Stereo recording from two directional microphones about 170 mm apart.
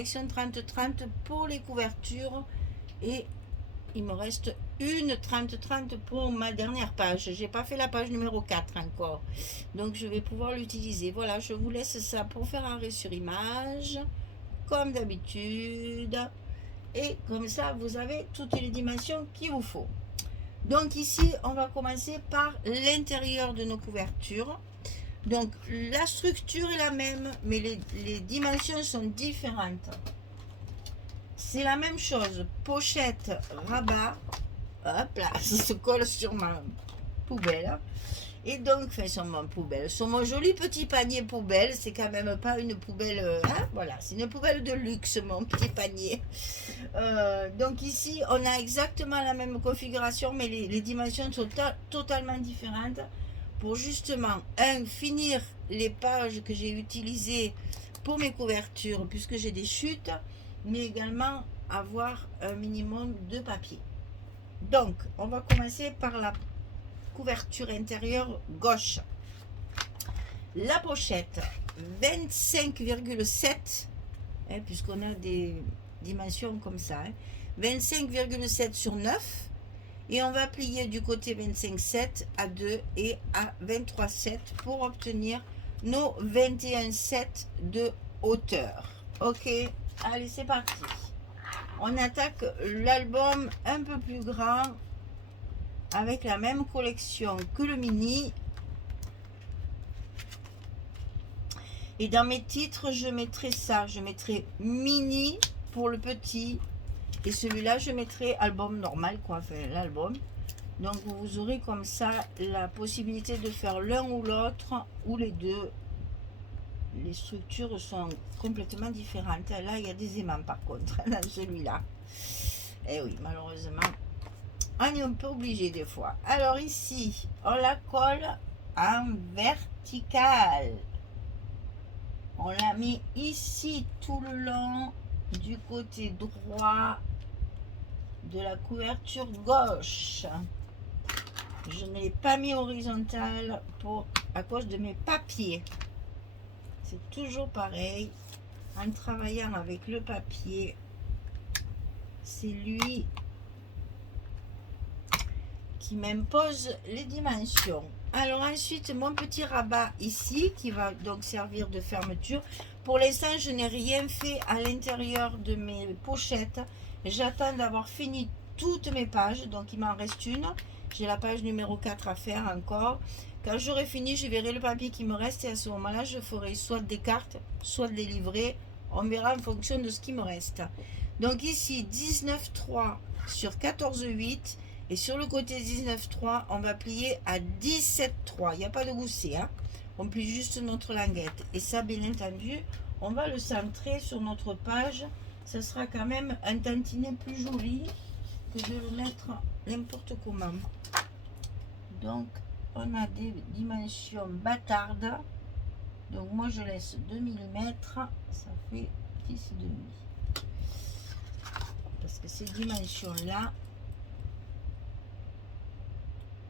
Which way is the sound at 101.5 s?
45° right (ahead or behind).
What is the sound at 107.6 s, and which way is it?
A woman's voice, 45° right (ahead or behind).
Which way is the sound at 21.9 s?
45° right (ahead or behind).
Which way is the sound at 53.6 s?
50° right (ahead or behind).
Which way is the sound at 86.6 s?
45° right (ahead or behind).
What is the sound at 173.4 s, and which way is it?
A woman's voice, 45° right (ahead or behind).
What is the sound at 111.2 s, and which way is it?
Speech, 45° right (ahead or behind).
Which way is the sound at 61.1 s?
50° right (ahead or behind).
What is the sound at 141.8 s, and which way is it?
Speech, 45° right (ahead or behind).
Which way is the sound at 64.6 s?
45° right (ahead or behind).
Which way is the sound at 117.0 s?
40° right (ahead or behind).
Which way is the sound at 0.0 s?
50° right (ahead or behind).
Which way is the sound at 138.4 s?
35° right (ahead or behind).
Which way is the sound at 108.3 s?
40° right (ahead or behind).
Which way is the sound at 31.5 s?
45° right (ahead or behind).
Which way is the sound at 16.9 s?
50° right (ahead or behind).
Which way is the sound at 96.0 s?
45° right (ahead or behind).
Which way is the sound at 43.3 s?
50° right (ahead or behind).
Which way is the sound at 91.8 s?
45° right (ahead or behind).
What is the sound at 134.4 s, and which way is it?
Speech, 35° right (ahead or behind).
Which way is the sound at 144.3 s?
40° right (ahead or behind).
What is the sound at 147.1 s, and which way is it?
Speech, 40° right (ahead or behind).